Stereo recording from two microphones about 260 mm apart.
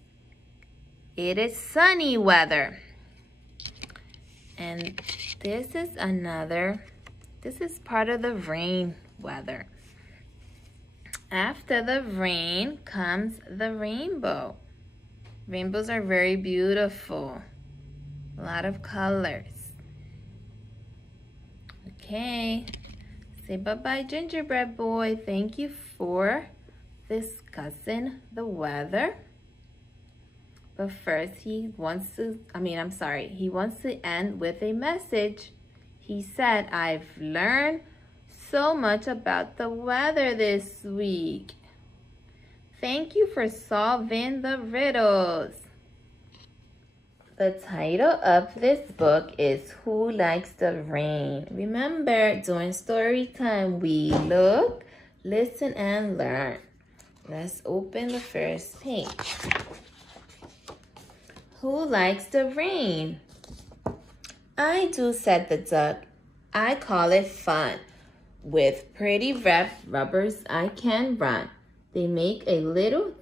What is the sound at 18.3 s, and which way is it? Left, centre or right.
A woman's voice, centre.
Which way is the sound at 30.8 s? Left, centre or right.
Centre.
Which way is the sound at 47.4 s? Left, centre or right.
Centre.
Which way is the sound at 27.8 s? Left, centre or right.
Centre.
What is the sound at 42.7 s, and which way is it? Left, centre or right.
A woman's voice, centre.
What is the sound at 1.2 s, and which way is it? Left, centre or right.
Speech, centre.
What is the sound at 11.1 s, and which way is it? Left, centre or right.
Speech, centre.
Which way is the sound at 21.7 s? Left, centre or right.
Centre.